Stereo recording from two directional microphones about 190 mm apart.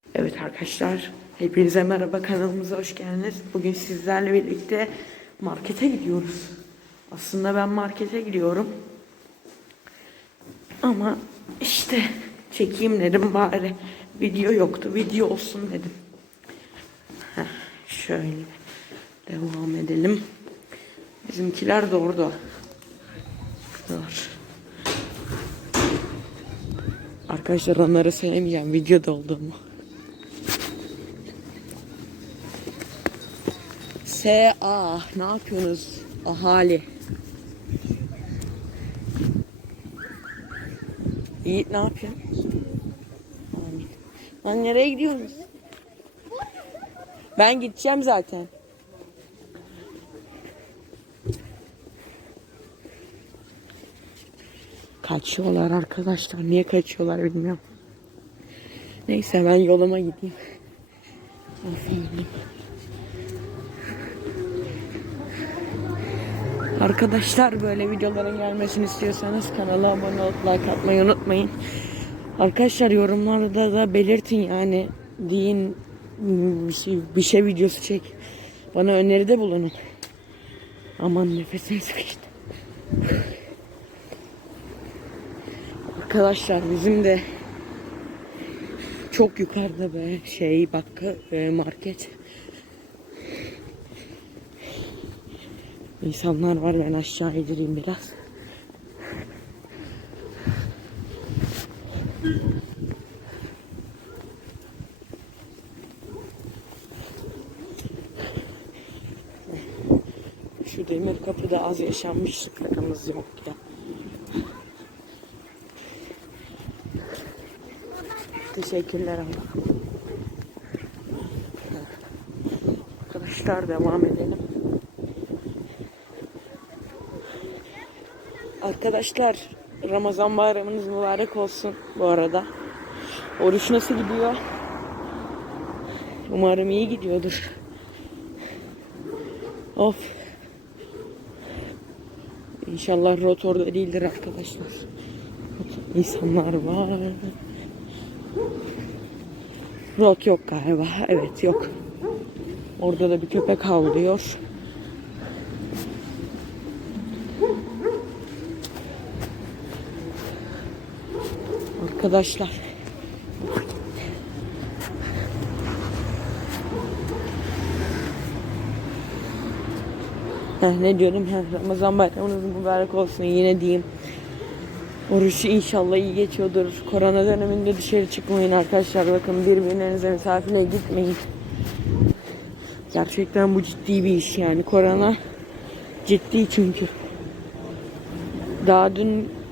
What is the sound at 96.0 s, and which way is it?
Speech, 35° right (ahead or behind).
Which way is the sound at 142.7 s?
40° right (ahead or behind).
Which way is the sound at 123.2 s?
15° right (ahead or behind).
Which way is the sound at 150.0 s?
45° right (ahead or behind).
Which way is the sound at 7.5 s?
5° right (ahead or behind).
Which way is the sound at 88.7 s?
60° right (ahead or behind).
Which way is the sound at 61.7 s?
45° right (ahead or behind).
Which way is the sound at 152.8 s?
35° right (ahead or behind).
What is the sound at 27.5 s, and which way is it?
Speech, 35° right (ahead or behind).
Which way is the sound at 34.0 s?
50° right (ahead or behind).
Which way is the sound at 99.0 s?
15° right (ahead or behind).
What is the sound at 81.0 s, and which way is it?
Speech, 35° right (ahead or behind).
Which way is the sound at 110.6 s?
40° right (ahead or behind).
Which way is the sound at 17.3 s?
10° right (ahead or behind).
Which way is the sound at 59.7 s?
50° right (ahead or behind).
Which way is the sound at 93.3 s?
60° right (ahead or behind).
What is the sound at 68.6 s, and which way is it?
A man's voice, 55° right (ahead or behind).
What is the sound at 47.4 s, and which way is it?
A woman's voice, 35° right (ahead or behind).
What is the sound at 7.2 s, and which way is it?
Speech, 15° right (ahead or behind).